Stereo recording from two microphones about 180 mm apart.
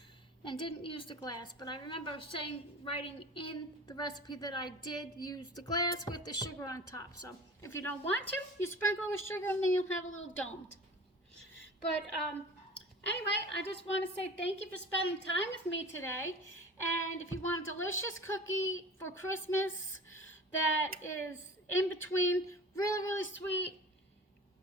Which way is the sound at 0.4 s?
25° left (ahead or behind).